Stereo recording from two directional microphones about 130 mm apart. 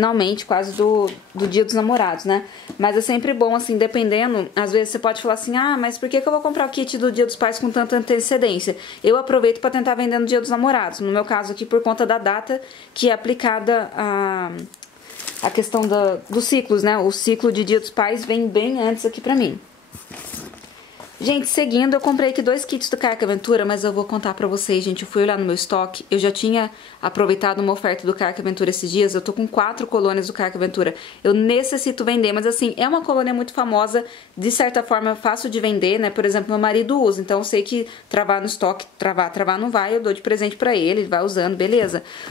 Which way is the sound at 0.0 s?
35° left (ahead or behind).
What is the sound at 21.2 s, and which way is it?
Speech, 35° left (ahead or behind).